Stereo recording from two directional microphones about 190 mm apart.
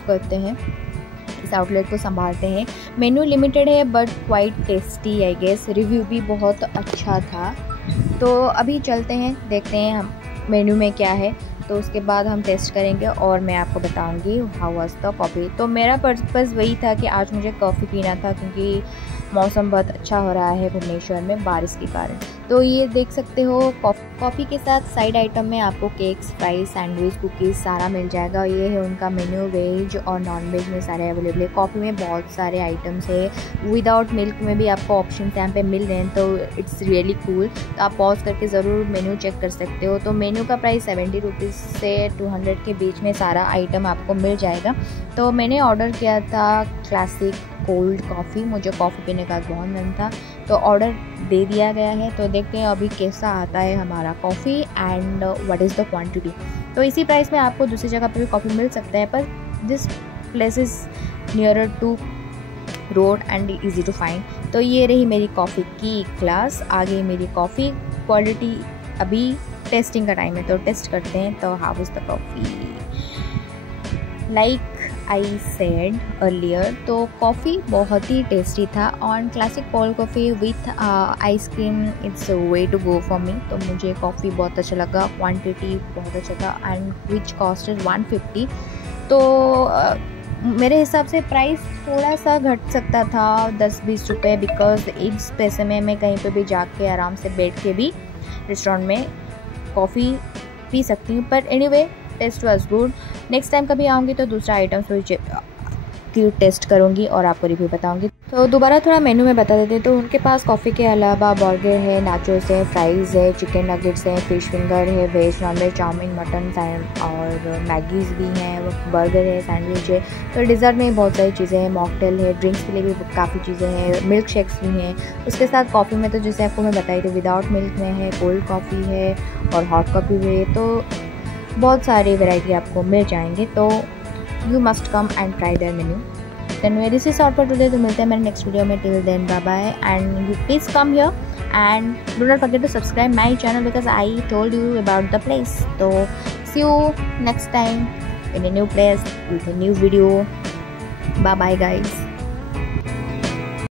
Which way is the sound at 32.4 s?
20° left (ahead or behind).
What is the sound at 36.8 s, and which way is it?
Speech, 25° left (ahead or behind).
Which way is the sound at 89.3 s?
30° left (ahead or behind).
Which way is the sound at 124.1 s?
20° left (ahead or behind).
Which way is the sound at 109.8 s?
25° left (ahead or behind).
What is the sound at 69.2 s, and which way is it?
Speech, 30° left (ahead or behind).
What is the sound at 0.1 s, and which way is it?
Speech, 20° left (ahead or behind).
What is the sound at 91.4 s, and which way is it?
Speech, centre (ahead or behind).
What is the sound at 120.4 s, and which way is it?
Speech, 20° left (ahead or behind).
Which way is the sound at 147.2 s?
20° left (ahead or behind).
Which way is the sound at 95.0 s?
35° left (ahead or behind).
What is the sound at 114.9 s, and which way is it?
Speech, 15° left (ahead or behind).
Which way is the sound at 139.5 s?
35° left (ahead or behind).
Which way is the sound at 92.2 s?
30° left (ahead or behind).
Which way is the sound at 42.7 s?
30° left (ahead or behind).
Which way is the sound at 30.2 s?
Centre (ahead or behind).